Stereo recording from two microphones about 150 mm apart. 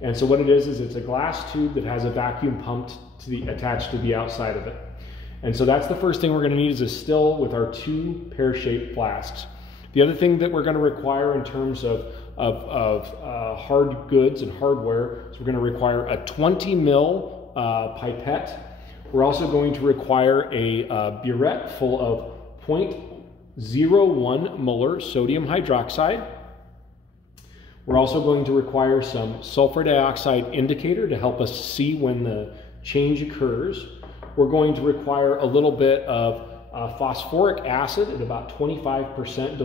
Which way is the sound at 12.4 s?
40° left (ahead or behind).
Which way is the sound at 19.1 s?
15° left (ahead or behind).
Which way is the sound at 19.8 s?
35° left (ahead or behind).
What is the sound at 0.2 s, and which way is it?
A man's voice, 35° left (ahead or behind).